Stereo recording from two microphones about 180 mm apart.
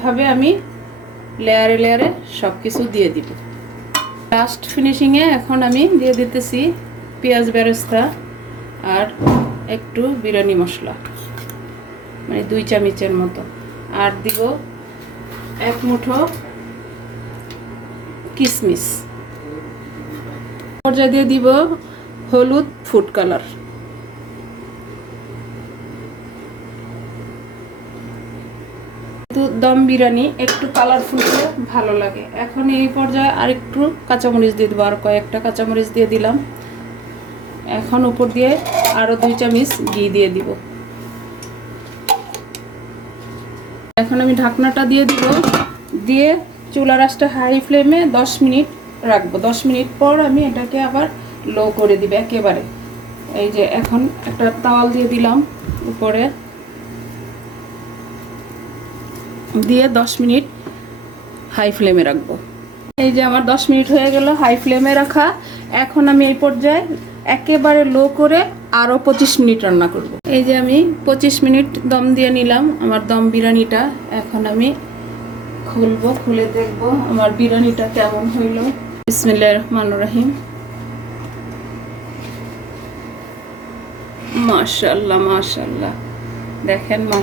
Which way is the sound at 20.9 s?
30° right (ahead or behind).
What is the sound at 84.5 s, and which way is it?
Speech, 35° right (ahead or behind).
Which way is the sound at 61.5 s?
45° right (ahead or behind).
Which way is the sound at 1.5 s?
35° right (ahead or behind).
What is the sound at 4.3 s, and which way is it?
Speech, 45° right (ahead or behind).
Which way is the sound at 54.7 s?
45° right (ahead or behind).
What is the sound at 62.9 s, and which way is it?
A woman's voice, 30° right (ahead or behind).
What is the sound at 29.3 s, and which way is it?
Speech, 40° right (ahead or behind).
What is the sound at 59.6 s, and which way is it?
A woman's voice, 45° right (ahead or behind).